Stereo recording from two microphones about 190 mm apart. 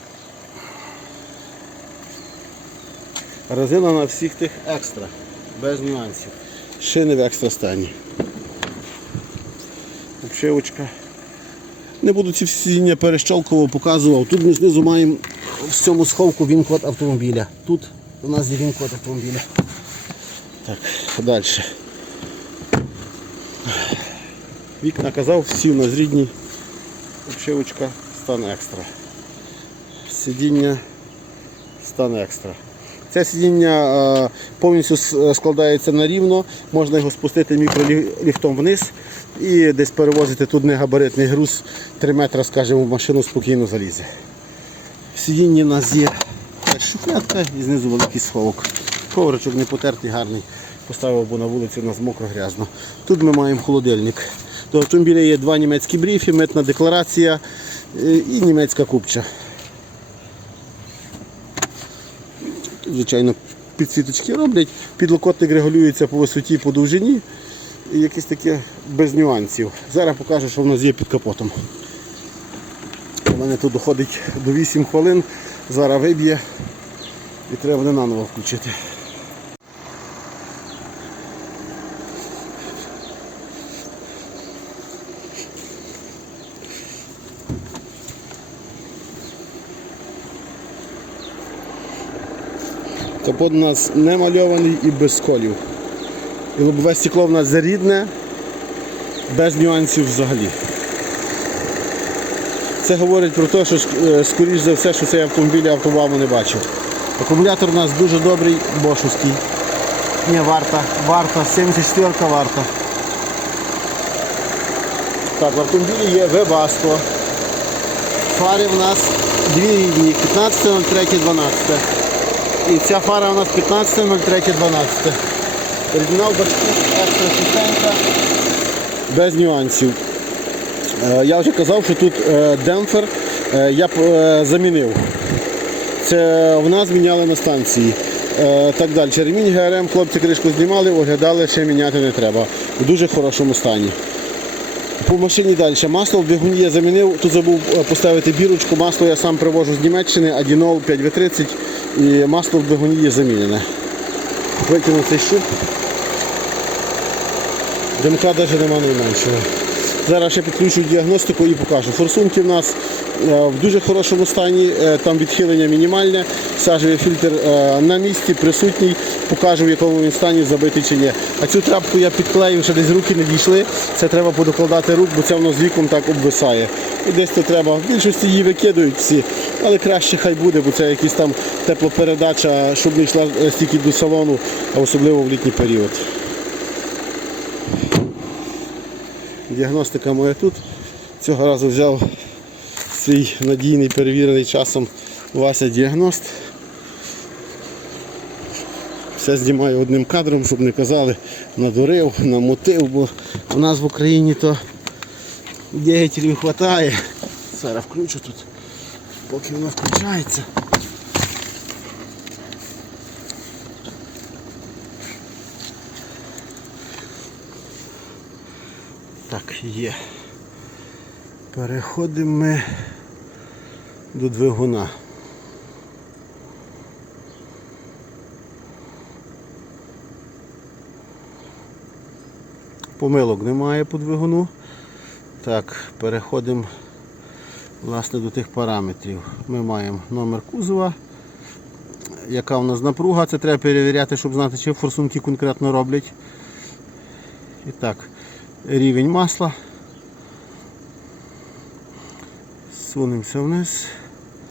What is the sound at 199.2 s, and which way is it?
Speech, 45° right (ahead or behind).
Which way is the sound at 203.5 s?
25° right (ahead or behind).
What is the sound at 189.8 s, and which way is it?
Speech, 30° right (ahead or behind).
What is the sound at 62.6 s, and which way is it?
Bird, 30° right (ahead or behind).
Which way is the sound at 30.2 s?
20° right (ahead or behind).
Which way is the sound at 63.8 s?
20° right (ahead or behind).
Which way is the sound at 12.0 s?
40° right (ahead or behind).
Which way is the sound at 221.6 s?
10° left (ahead or behind).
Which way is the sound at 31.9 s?
10° right (ahead or behind).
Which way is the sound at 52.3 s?
20° right (ahead or behind).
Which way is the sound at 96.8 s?
40° right (ahead or behind).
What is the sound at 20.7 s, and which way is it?
Speech, 35° right (ahead or behind).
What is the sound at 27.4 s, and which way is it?
Speech, centre (ahead or behind).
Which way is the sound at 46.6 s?
20° right (ahead or behind).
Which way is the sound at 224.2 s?
10° left (ahead or behind).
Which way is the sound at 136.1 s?
30° right (ahead or behind).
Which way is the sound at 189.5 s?
15° right (ahead or behind).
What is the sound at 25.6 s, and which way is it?
Speech, 40° right (ahead or behind).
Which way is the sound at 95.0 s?
60° right (ahead or behind).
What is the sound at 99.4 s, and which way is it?
Speech, 30° right (ahead or behind).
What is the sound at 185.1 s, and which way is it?
Speech, 35° right (ahead or behind).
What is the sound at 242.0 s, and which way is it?
Speech, 10° left (ahead or behind).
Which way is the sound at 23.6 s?
30° right (ahead or behind).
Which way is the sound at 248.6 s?
10° left (ahead or behind).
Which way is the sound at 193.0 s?
40° right (ahead or behind).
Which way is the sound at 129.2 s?
35° right (ahead or behind).